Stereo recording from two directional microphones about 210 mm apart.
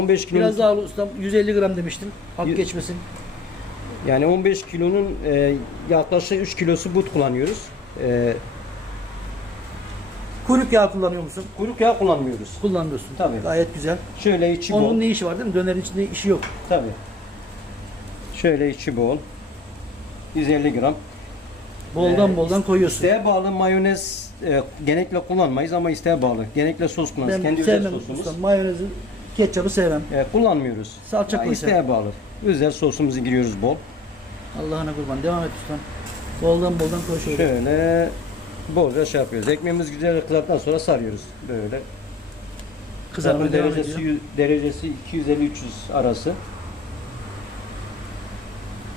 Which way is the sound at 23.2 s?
60° left (ahead or behind).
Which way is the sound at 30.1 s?
55° left (ahead or behind).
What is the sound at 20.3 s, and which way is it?
Speech, 55° left (ahead or behind).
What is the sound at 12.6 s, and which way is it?
Speech, 5° right (ahead or behind).